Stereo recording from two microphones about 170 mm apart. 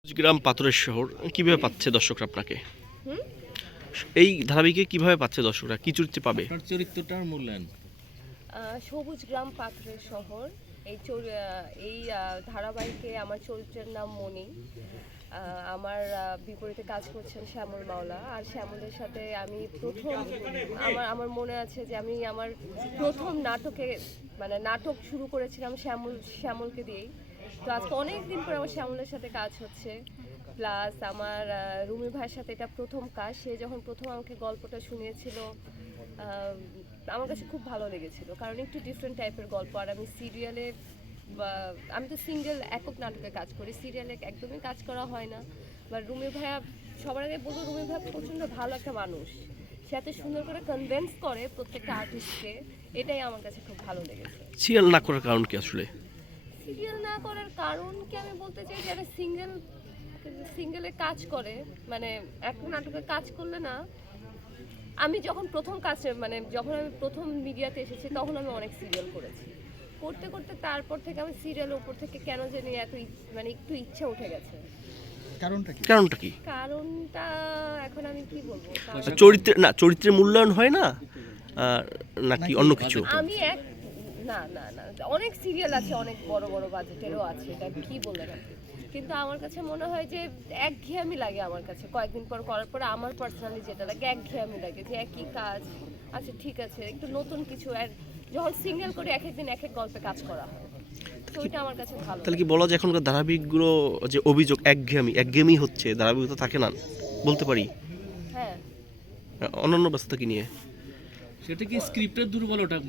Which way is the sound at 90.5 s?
10° right (ahead or behind).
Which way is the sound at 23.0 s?
10° right (ahead or behind).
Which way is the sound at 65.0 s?
10° right (ahead or behind).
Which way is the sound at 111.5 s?
90° right.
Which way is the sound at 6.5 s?
90° right.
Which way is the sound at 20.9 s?
10° right (ahead or behind).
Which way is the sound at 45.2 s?
5° right (ahead or behind).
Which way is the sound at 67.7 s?
10° right (ahead or behind).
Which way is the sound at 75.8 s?
10° right (ahead or behind).